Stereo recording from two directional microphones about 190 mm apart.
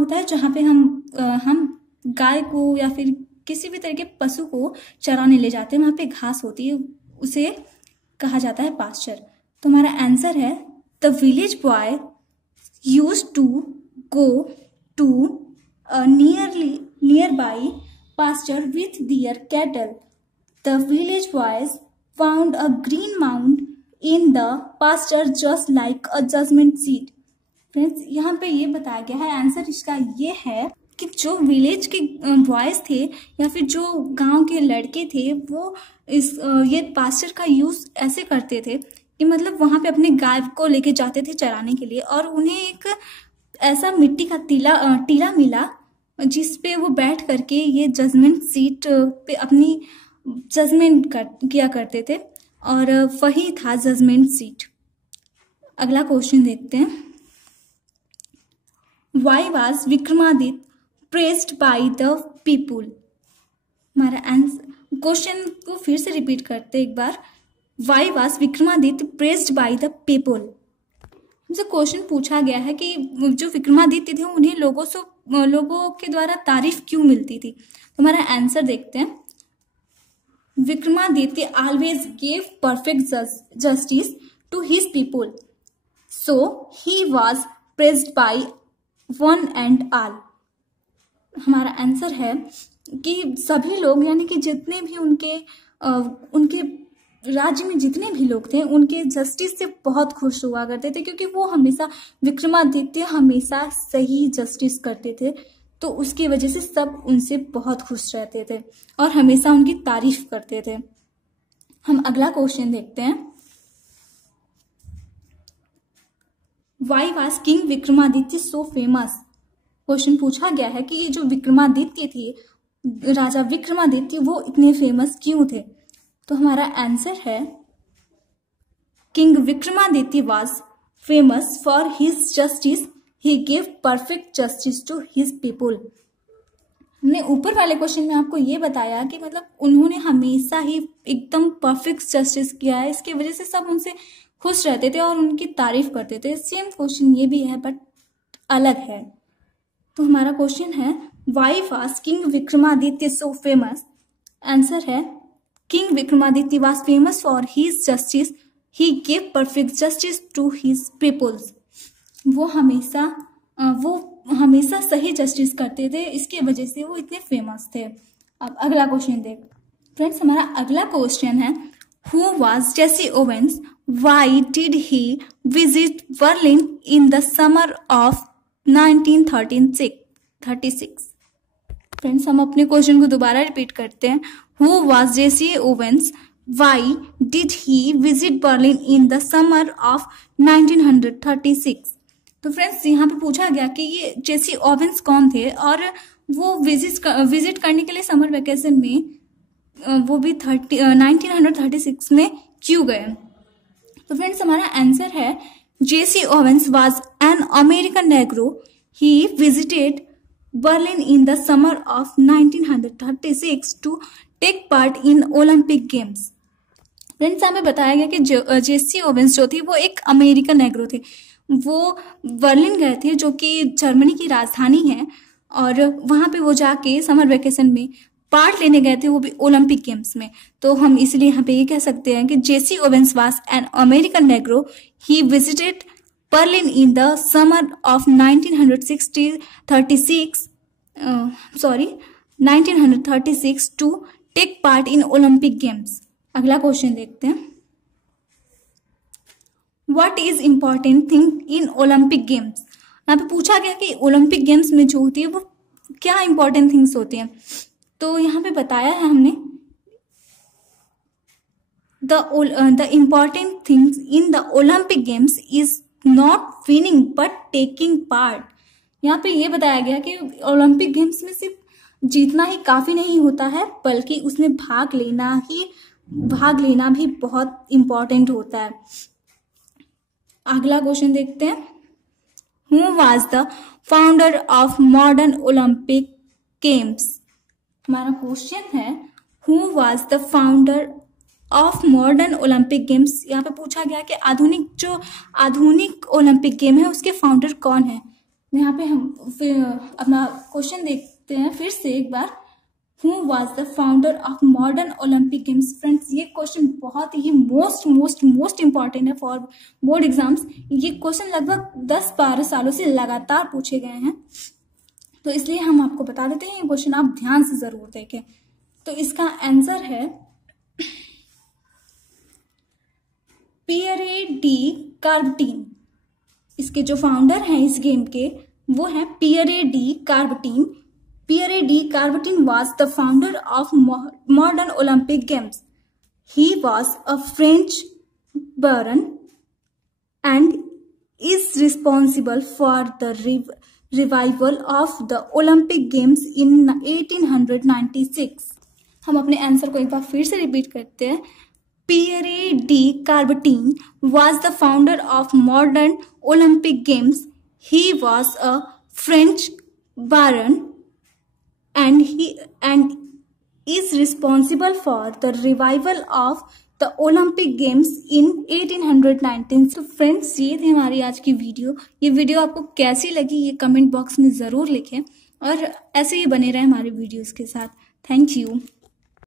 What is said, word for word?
होता है जहाँ पे हम आ, हम गाय को या फिर किसी भी तरह के पशु को चराने ले जाते हैं, वहाँ पे घास होती है, उसे कहा जाता है पास्चर। तो हमारा आंसर है the village boy used to go to a nearly near by pasture with their cattle. The village boys found a green mount in the pasture just like a judgement seat. Friends, यहाँ पे ये बताया गया है, answer इसका ये है कि जो विलेज के बॉयज थे या फिर जो गांव के लड़के थे वो इस ये पास्चर का यूज ऐसे करते थे कि मतलब वहां पे अपने गाय को लेके जाते थे चराने के लिए, और उन्हें एक ऐसा मिट्टी का टीला टीला मिला जिस पे वो बैठ करके ये जजमेंट सीट पे अपनी जजमेंट कर, किया करते थे, और वही था जजमेंट सीट। अगला क्वेश्चन देखते हैं। Why was Vikramaditya praised by the people? हमारा आंसर, क्वेश्चन को फिर से रिपीट करते एक बार। Why was Vikramaditya praised by the people? हमसे क्वेश्चन पूछा गया है कि जो विक्रमादित्य थे उन्हें लोगों से लोगों के द्वारा तारीफ क्यों मिलती थी। तो हमारा आंसर देखते हैं। Vikramaditya always gave perfect justice to his people, so he was praised by one and all. हमारा आंसर है कि सभी लोग यानी कि जितने भी उनके आ, उनके राज्य में जितने भी लोग थे उनके जस्टिस से बहुत खुश हुआ करते थे, क्योंकि वो हमेशा विक्रमादित्य हमेशा सही जस्टिस करते थे, तो उसकी वजह से सब उनसे बहुत खुश रहते थे और हमेशा उनकी तारीफ करते थे। हम अगला क्वेश्चन देखते हैं। Why was King Vikramaditya so famous? Question पूछा गया है कि ये जो विक्रमादित्य थे, राजा विक्रमादित्य, वो इतने फेमस क्यों थे। तो हमारा आंसर है king Vikramaditya was famous for his justice, he give perfect justice to his people. हमने ऊपर वाले क्वेश्चन में आपको ये बताया कि मतलब उन्होंने हमेशा ही एकदम परफेक्ट जस्टिस किया है, इसकी वजह से सब उनसे खुश रहते थे और उनकी तारीफ करते थे। सेम क्वेश्चन ये भी है बट अलग है। तो हमारा क्वेश्चन है why was king Vikramaditya so famous. Answer है king Vikramaditya was famous for his justice, he give perfect justice to his peoples. वो हमेशा वो हमेशा सही जस्टिस करते थे, इसके वजह से वो इतने फेमस थे। अब अगला क्वेश्चन देख फ्रेंड्स, हमारा अगला क्वेश्चन है who was Jesse Owens, why did he visit Berlin in the summer of nineteen thirty six. Friends, हम अपने क्वेश्चन को दोबारा रिपीट करते हैं। Who was Jesse Owens, why did he visit Berlin in the summer of nineteen thirty six. तो friends, यहाँ पे पूछा गया कि ये जेसी ओवेंस कौन थे और वो विजिट विजिट करने के लिए समर वेकेशन में वो भी thirty nineteen hundred thirty six में क्यों गए? तो फ्रेंड्स हमारा आंसर है Jesse Owens was an American Negro. He visited Berlin in the summer of nineteen hundred thirty six to take part in Olympic games. Friends हमें बताया गया कि जेसी ओवेंस जो थी वो एक अमेरिकन नेग्रो थे. वो बर्लिन गए थे जो कि जर्मनी की राजधानी है, और वहां पे वो जाके समर वेकेशन में पार्ट लेने गए थे, वो भी ओलंपिक गेम्स में. तो हम इसलिए यहाँ पे ये कह सकते हैं कि Jesse Owens was an American Negro. He visited Berlin in the summer of nineteen thirty six sorry nineteen thirty six to take part in Olympic games. अगला क्वेश्चन देखते हैं. What is important thing in Olympic games? यहाँ पे पूछा गया कि Olympic games में जो होती है वो क्या इंपॉर्टेंट थिंग्स होती हैं. तो यहाँ पे बताया है हमने the the important things in the Olympic games is not winning but taking part. यहाँ पे ये बताया गया कि ओलंपिक गेम्स में सिर्फ जीतना ही काफी नहीं होता है, बल्कि उसमें भाग लेना ही भाग लेना भी बहुत इंपॉर्टेंट होता है. अगला क्वेश्चन देखते हैं. Who was the founder of modern Olympic games? हमारा क्वेश्चन है who was the founder of modern Olympic games. यहाँ पे पूछा गया कि आधुनिक जो आधुनिक ओलंपिक गेम है उसके फाउंडर कौन है. यहाँ पे हम फिर अपना क्वेश्चन देखते हैं फिर से एक बार. Who was the founder of modern Olympic games? Friends ये क्वेश्चन बहुत ही मोस्ट मोस्ट मोस्ट इंपॉर्टेंट है फॉर बोर्ड एग्जाम्स. ये क्वेश्चन लगभग दस बारह सालों से लगातार पूछे गए हैं, तो इसलिए हम आपको बता देते हैं ये क्वेश्चन आप ध्यान से जरूर देखें. तो इसका आंसर है पियरे डी कार्बटीन. इसके जो फाउंडर हैं इस गेम के वो है Pierre de कार्बटीन. Pierre de कार्बटीन was the founder of modern Olympic games. He was a French baron and is responsible for the rev revival of the Olympic Games in eighteen ninety-six. हम अपने answer को एक बार फिर से repeat करते हैं. Pierre de Coubertin was the founder of modern Olympic Games. He was a French baron and he and is responsible for the revival of the Olympic Games in eighteen nineteen. तो friends ये थी हमारी आज की video. ये video आपको कैसी लगी ये कमेंट बॉक्स में ज़रूर लिखें और ऐसे ही बने रहे हमारे वीडियोस के साथ. Thank you.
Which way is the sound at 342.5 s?
25° right (ahead or behind).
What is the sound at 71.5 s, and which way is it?
A woman's voice, 30° right (ahead or behind).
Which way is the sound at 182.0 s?
30° right (ahead or behind).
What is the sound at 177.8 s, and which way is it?
A woman's voice, 60° right (ahead or behind).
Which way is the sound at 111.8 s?
25° right (ahead or behind).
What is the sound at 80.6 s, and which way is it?
A woman's voice, 40° right (ahead or behind).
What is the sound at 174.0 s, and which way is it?
A woman's voice, 65° right (ahead or behind).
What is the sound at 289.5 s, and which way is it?
A woman's voice, 45° right (ahead or behind).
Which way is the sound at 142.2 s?
35° right (ahead or behind).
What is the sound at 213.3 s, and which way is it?
A woman's voice, 40° right (ahead or behind).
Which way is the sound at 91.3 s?
25° right (ahead or behind).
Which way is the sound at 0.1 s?
35° right (ahead or behind).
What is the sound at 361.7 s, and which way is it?
A woman's voice, 35° right (ahead or behind).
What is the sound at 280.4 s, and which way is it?
A woman's voice, 30° right (ahead or behind).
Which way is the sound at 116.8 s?
35° right (ahead or behind).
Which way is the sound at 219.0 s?
55° right (ahead or behind).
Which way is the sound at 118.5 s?
25° right (ahead or behind).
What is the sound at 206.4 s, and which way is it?
A woman's voice, 50° right (ahead or behind).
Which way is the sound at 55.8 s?
40° right (ahead or behind).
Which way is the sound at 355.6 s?
45° right (ahead or behind).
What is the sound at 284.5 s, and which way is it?
A woman's voice, 45° right (ahead or behind).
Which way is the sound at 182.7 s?
50° right (ahead or behind).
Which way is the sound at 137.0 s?
30° right (ahead or behind).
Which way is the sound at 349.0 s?
30° right (ahead or behind).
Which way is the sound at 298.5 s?
25° right (ahead or behind).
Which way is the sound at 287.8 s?
25° right (ahead or behind).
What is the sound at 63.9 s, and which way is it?
A woman's voice, 40° right (ahead or behind).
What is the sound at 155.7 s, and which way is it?
A woman's voice, 35° right (ahead or behind).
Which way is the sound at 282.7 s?
55° right (ahead or behind).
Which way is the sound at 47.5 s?
40° right (ahead or behind).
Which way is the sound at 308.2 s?
35° right (ahead or behind).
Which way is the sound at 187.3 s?
50° right (ahead or behind).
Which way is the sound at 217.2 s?
25° right (ahead or behind).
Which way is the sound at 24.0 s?
20° right (ahead or behind).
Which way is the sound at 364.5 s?
20° right (ahead or behind).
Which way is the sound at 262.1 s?
45° right (ahead or behind).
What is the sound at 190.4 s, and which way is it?
A woman's voice, 50° right (ahead or behind).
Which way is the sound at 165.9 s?
30° right (ahead or behind).